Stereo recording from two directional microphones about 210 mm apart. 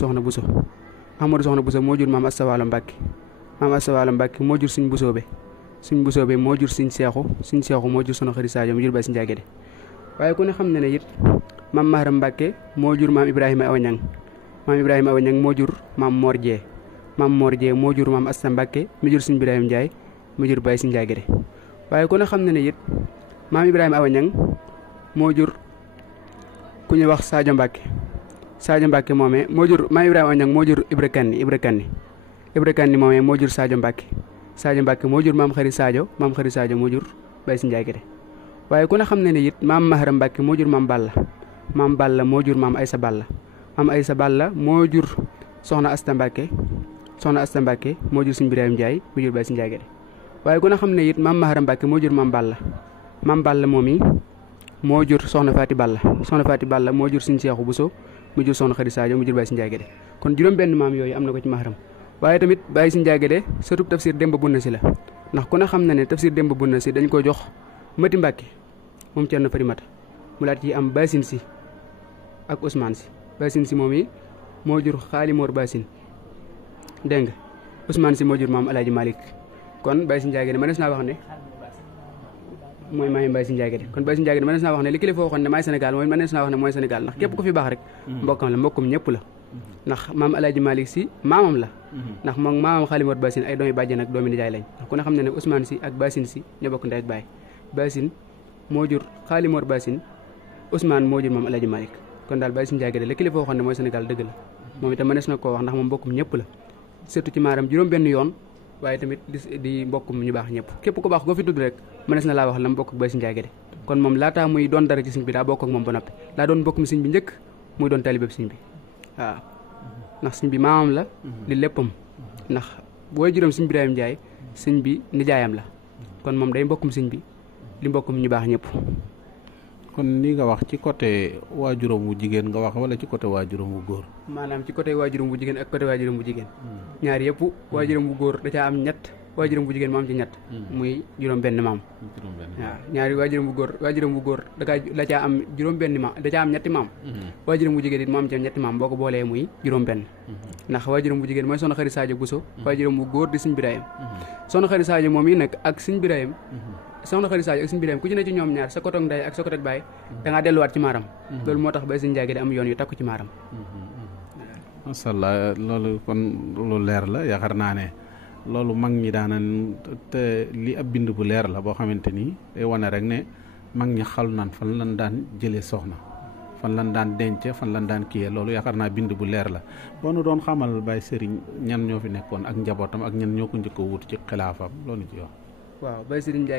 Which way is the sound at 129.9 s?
50° left (ahead or behind).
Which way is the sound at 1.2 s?
50° left (ahead or behind).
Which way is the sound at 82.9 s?
35° left (ahead or behind).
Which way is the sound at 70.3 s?
50° left (ahead or behind).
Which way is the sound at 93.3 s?
50° left (ahead or behind).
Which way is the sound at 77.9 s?
50° left (ahead or behind).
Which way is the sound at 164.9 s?
50° left (ahead or behind).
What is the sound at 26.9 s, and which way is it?
Speech, 55° left (ahead or behind).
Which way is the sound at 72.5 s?
50° left (ahead or behind).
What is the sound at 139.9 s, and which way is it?
A man's voice, 55° left (ahead or behind).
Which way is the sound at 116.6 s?
55° left (ahead or behind).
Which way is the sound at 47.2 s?
50° left (ahead or behind).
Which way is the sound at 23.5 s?
55° left (ahead or behind).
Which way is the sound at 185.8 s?
55° left (ahead or behind).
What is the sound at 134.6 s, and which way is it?
A man's voice, 55° left (ahead or behind).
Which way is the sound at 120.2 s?
55° left (ahead or behind).